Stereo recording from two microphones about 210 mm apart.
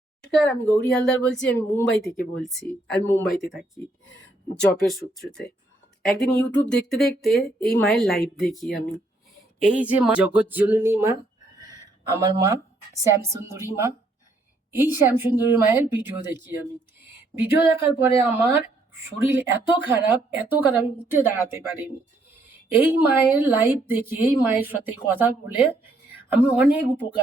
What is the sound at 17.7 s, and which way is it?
A woman's voice, 15° right (ahead or behind).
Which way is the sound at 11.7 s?
15° right (ahead or behind).